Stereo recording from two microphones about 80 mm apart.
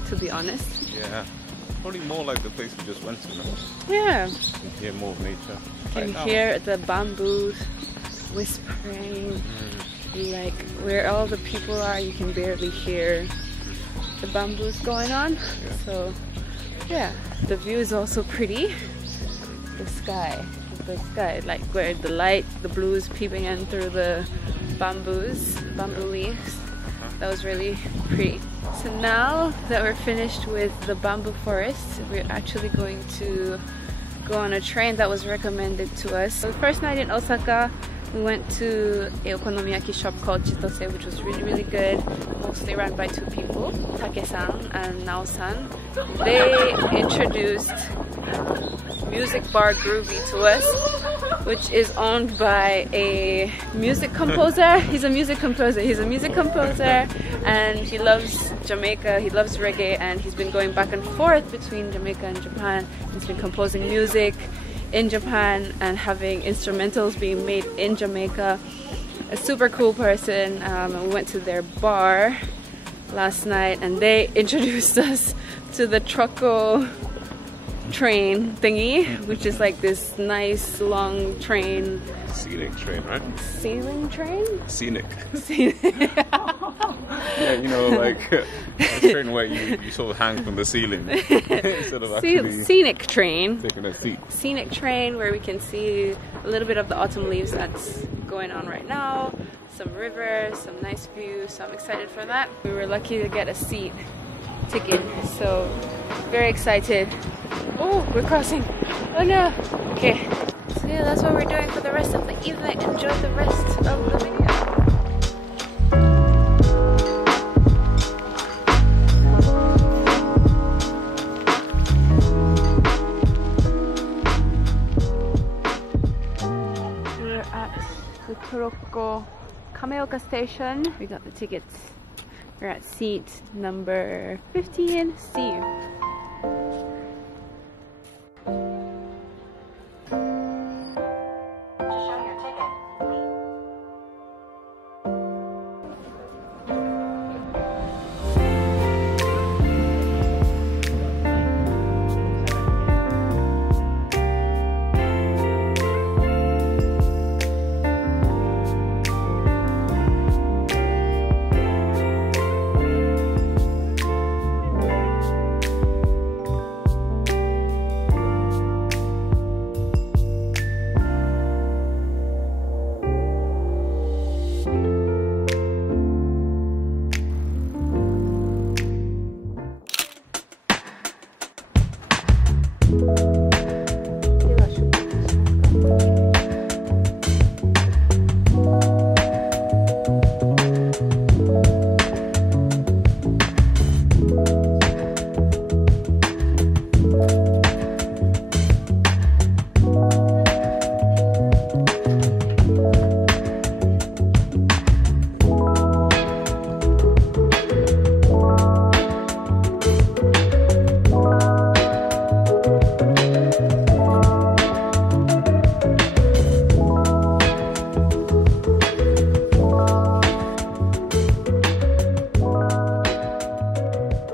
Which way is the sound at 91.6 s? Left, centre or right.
Centre.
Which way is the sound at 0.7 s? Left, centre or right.
Centre.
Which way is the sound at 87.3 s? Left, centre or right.
Centre.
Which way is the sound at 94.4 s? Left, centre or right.
Centre.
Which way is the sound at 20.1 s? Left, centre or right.
Centre.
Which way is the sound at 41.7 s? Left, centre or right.
Centre.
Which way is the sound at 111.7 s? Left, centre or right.
Centre.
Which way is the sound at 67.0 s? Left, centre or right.
Right.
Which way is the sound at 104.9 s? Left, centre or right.
Left.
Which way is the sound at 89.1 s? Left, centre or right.
Left.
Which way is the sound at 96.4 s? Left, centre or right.
Centre.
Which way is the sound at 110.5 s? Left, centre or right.
Centre.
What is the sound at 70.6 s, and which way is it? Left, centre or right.
A woman's voice, centre.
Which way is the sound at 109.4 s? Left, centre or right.
Left.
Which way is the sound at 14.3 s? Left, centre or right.
Centre.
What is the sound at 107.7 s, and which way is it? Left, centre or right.
Speech, left.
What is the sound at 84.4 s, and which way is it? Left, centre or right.
Speech, left.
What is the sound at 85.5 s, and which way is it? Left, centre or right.
A woman's voice, centre.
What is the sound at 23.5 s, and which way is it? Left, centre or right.
Speech, centre.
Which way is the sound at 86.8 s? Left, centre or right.
Centre.